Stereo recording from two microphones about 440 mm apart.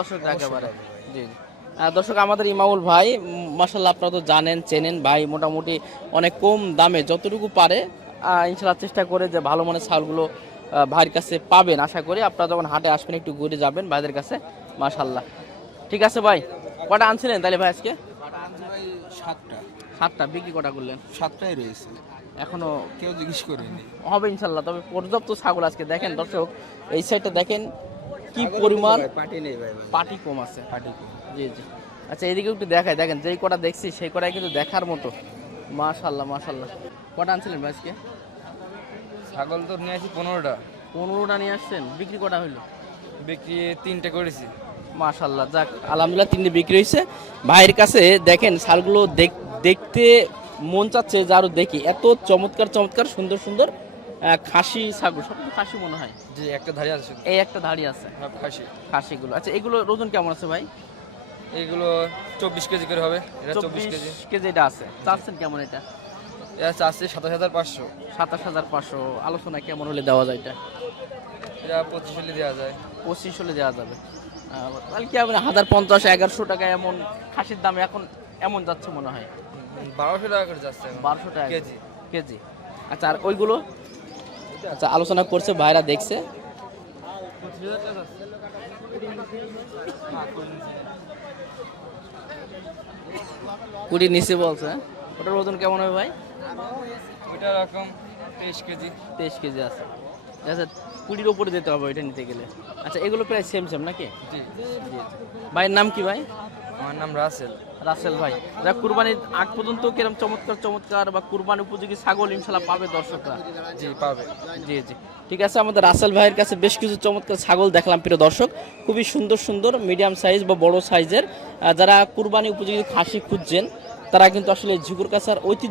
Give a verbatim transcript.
একেবারে জি দর্শক আমাদের ইমামুল ভাই মাশাআল্লাহ আপনারা তো জানেন চেনেন ভাই মোটামুটি অনেক কম দামে যতটুকু পারে ইনশাআল্লাহ চেষ্টা করে যে ভালো মানের ছাগলগুলো ভাইয়ের কাছে পাবেন আশা করি আপনারা যখন হাটে আসবেন একটু ঘুরে যাবেন ভাইদের কাছে মাশাআল্লাহ ঠিক আছে ভাই কটা আনছিলেন তাহলে ভাই আজকে সাতটা সাতটা বিক্রি কটা করলেন সাতটাই রয়েছে এখনো কেউ জিজ্ঞেস করেনি হবে ইনশাআল্লাহ তবে পর্যাপ্ত ছাগল আজকে দেখেন দর্শক এই সাইডটা দেখেন কি পরিমাণ পাটি নেই ভাই পাটি কম আছে পাটি কম জি জি আচ্ছা এদিকে একটু দেখাই দেখেন যেই কটা দেখছি সেই কটাই কিন্তু দেখার মতো মাশাআল্লাহ মাশাআল্লাহ কটা আনছিলেন ভাই আজকে ছাগল তো নিয়ে আসি পনেরোটা পনেরোটা নিয়ে আসছেন বিক্রি কটা হইলো বিক্রি তিনটে করেছি মাশাআল্লাহ যাক আলহামদুলিল্লাহ তিনটে বিক্রি হয়েছে ভাইয়ের কাছে দেখেন ছাগলগুলো দেখতে মন চাচ্ছে যে আরো দেখি এত চমৎকার চমৎকার সুন্দর সুন্দর খাসি ছাগল সব তো খাসি মনে হয় জি একটা ধাড়ি আছে এই একটা ধাড়ি আছে সব খাসি খাসিগুলো আচ্ছা এগুলো ওজন কেমন আছে ভাই এগুলো চব্বিশ কেজি করে হবে এটা চব্বিশ কেজি কেজি এটা আছে চাচ্ছেন কেমন এটা এটা চাচ্ছে সাতাশ হাজার পাঁচশো সাতাশ হাজার পাঁচশো আলোচনা কেমন হলে দেওয়া যায় এটা এটা পঁচিশ হলে দেওয়া যায় পঁচিশ হলে দেওয়া যাবে তাহলে কি হবে হাজার পঞ্চাশ এগারোশো টাকা এমন খাসির দাম এখন এমন যাচ্ছে মনে হয় বারোশো টাকা করে যাচ্ছে বারোশো টাকা কেজি কেজি আচ্ছা আর ওইগুলো আচ্ছা আলোচনা করছে ভাইরা দেখছে কুড়ি নিচে বলছে ওটার ওজন কেমন হবে ভাই ওইটা রকম তেইশ কেজি তেইশ কেজি আছে আচ্ছা কুড়ির উপরে দিতে হবে ওইটা নিতে গেলে আচ্ছা এগুলো প্রায় সেম সেম নাকি জি জি ভাইয়ের নাম কি ভাই আমার নাম রাসেল রাসেল ভাই যা কুরবানির আগ পর্যন্ত কিরকম চমৎকার চমৎকার বা কুরবানি উপযোগী ছাগল ইনশাআল্লাহ পাবে দর্শকরা জি পাবে জি জি ঠিক আছে আমাদের রাসেল ভাইয়ের কাছে বেশ কিছু চমৎকার ছাগল দেখলাম প্রিয় দর্শক খুবই সুন্দর সুন্দর মিডিয়াম সাইজ বা বড় সাইজের যারা কুরবানি উপযোগী খাসি খুঁজছেন তারা কিন্তু আসলে ঝিকুরগাছার ঐতিহ্য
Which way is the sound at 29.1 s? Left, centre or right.
Right.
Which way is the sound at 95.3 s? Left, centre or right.
Left.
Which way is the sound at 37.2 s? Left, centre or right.
Left.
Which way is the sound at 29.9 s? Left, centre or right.
Centre.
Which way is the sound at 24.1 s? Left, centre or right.
Centre.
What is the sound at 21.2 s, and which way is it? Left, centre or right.
A man's voice, right.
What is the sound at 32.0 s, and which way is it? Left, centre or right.
Speech, centre.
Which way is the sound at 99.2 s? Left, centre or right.
Left.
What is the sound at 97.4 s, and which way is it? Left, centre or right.
Speech, right.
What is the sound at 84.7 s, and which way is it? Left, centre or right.
Speech, centre.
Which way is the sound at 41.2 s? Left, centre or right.
Left.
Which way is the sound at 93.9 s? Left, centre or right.
Right.